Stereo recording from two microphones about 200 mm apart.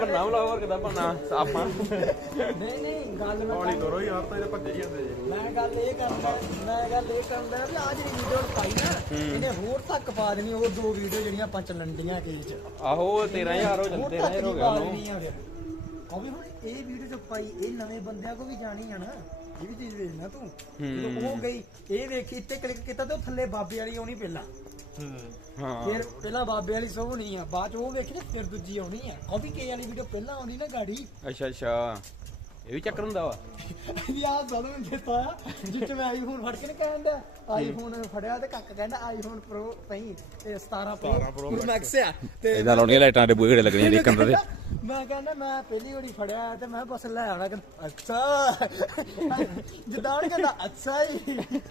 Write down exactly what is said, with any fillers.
ਨਾ ਬਲੌਗਰ ਕਿਦਾ ਬਣਨਾ ਆਪਾਂ ਨਹੀਂ ਨਹੀਂ ਗੱਲ ਹੌਲੀ ਕਰੋ ਯਾਰ ਤਾਂ ਇਹ ਭੱਜੇ ਜਾਂਦੇ ਜੀ ਮੈਂ ਗੱਲ ਇਹ ਕਰਦਾ ਮੈਂ ਗੱਲ ਇਹ ਕਰਦਾ ਵੀ ਆ ਜਿਹੜੀ ਵੀਡੀਓ ਪਾਈ ਨਾ ਇਹਨੇ ਹੋਰ ਤੱਕ ਪਾ ਦੇਣੀ ਉਹ ਦੋ ਵੀਡੀਓ ਜਿਹੜੀਆਂ ਆਪਾਂ ਚੱਲਣ ਡੀਆਂ ਕੇਸ ਚ ਆਹੋ ਤੇਰਾਂ ਹਜ਼ਾਰ ਹੋ ਜਾਂਦੇ ਨੇ ਹੋ ਗਿਆ ਉਹ ਵੀ ਹੁਣ ਇਹ ਵੀਡੀਓ ਚ ਪਾਈ ਇਹ ਨਵੇਂ ਬੰਦਿਆਂ ਕੋ ਵੀ ਜਾਣੀ ਆ ਨਾ ਇਹ ਵੀ ਚੀਜ਼ ਵੇਖਣਾ ਤੂੰ ਜਦੋਂ ਉਹ ਗਈ ਇਹ ਵੇਖੀ ਇੱਥੇ ਕਲਿੱਕ ਕੀਤਾ ਤੇ ਉਹ ਥੱਲੇ ਬਾਬੇ ਵਾਲੀ ਆਉਣੀ ਪਹਿਲਾਂ ਹਾਂ ਫਿਰ ਪਹਿਲਾਂ ਬਾਬੇ ਵਾਲੀ ਸਭ ਨਹੀਂ ਆ ਬਾਅਦ ਚ ਉਹ ਵੇਖੀ ਫਿਰ ਦੂਜੀ ਆਉਣੀ ਆ ਉਹ ਵੀ ਕੇ ਵਾਲੀ ਵੀਡੀਓ ਪਹਿਲਾਂ ਆਉਣੀ ਨਾ ਗਾੜੀ ਅੱਛਾ ਅੱਛਾ ਇਹ ਵੀ ਚੱਕਰ ਹੁੰਦਾ ਵਾ ਇਹ ਆ ਸਾਡਾ ਮੈਨੂੰ ਦਿੱਤਾ ਆ ਜਿੱਥੇ ਮੈਂ ਆਈਫੋਨ ਫੜ ਕੇ ਨਾ ਕਹਿੰਦਾ ਆਈਫੋਨ ਫੜਿਆ ਤੇ ਕੱਕ ਕਹਿੰਦਾ ਆਈਫੋਨ ਪ੍ਰੋ ਪਈ ਤੇ ਸਤਾਰਾਂ ਪ੍ਰੋ ਮੈਕਸ ਆ ਤੇ ਇਹਦਾ ਲਾਉਣੀਆਂ ਲਾਈਟਾਂ ਦੇ ਬੂਹੇ ਲੱਗਣੀਆਂ ਦੇਖਣ ਤੇ ਮੈਂ ਕਹਿੰਦਾ ਮੈਂ ਪਹਿਲੀ ਵਾਰੀ ਫੜਿਆ ਤੇ ਮੈਂ ਬਸ ਲੈ ਆਉਣਾ ਅੱਛਾ ਜਿੱਦਾਂ ਕਹਿੰਦਾ ਅੱਛਾ ਹੀ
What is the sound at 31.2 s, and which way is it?
Speech, 5° right (ahead or behind).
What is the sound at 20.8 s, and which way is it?
Speech, centre (ahead or behind).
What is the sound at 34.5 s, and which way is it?
Speech, 30° left (ahead or behind).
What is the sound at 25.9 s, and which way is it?
Speech, 20° left (ahead or behind).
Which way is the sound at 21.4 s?
10° left (ahead or behind).